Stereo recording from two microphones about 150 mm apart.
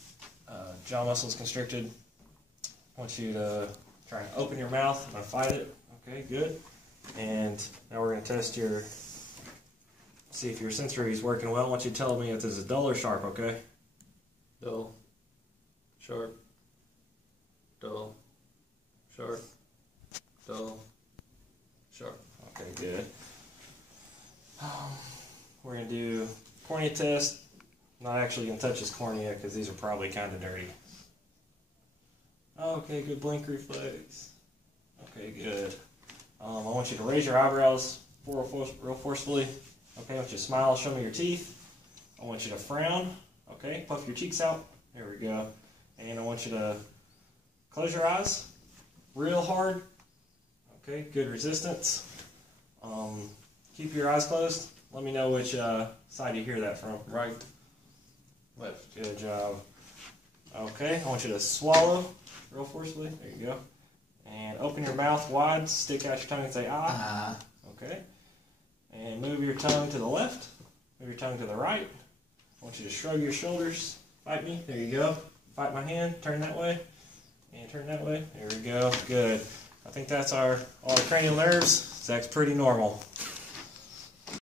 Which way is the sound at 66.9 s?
10° left (ahead or behind).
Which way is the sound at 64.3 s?
25° right (ahead or behind).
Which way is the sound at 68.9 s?
25° right (ahead or behind).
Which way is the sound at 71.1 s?
20° right (ahead or behind).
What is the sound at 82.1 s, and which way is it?
Speech, 15° right (ahead or behind).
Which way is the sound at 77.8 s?
5° right (ahead or behind).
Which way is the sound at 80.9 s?
25° right (ahead or behind).